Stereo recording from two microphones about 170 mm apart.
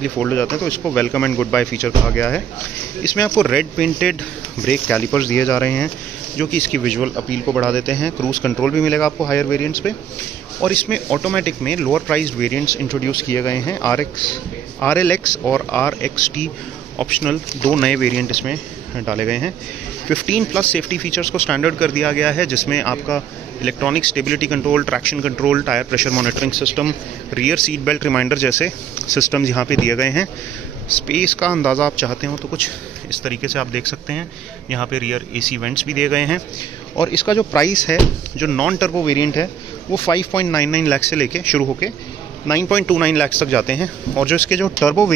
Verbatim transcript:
Fold हो जाता है, तो इसको welcome and good bye feature कहा गया है। इसमें आपको रेड पेंटेड ब्रेक कैलिपर्स दिए जा रहे हैं जो कि इसकी विजुअल अपील को बढ़ा देते हैं। क्रूज़ कंट्रोल भी मिलेगा आपको हायर वेरिएंट्स पे, और इसमें ऑटोमेटिक में लोअर प्राइस्ड वेरिएंट्स इंट्रोड्यूस किए गए हैं। Are x R L x और आर एक्स टी ऑप्शनल दो नए वेरिएंट इसमें डाले गए हैं। फिफ्टीन प्लस सेफ्टी फीचर्स को स्टैंडर्ड कर दिया गया है, जिसमें आपका electronic stability control, traction control, tyre pressure monitoring system, rear seat belt reminder जैसे सिस्टम्स यहाँ पे दिए गए हैं। स्पेस का अंदाज़ा आप चाहते हो तो कुछ इस तरीके से आप देख सकते हैं। यहाँ पे रियर एसी वेंट्स भी दिए गए हैं, और इसका जो प्राइस है, जो नॉन टर्बो वेरिएंट है, वो five point nine nine lakh से लेके शुरू होके nine point two nine lakh तक जाते हैं, और जो इसके जो टर्बो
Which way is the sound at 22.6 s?
15° left (ahead or behind).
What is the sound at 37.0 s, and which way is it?
A man's voice, 25° left (ahead or behind).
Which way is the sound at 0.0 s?
10° left (ahead or behind).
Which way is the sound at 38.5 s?
5° left (ahead or behind).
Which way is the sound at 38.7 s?
15° left (ahead or behind).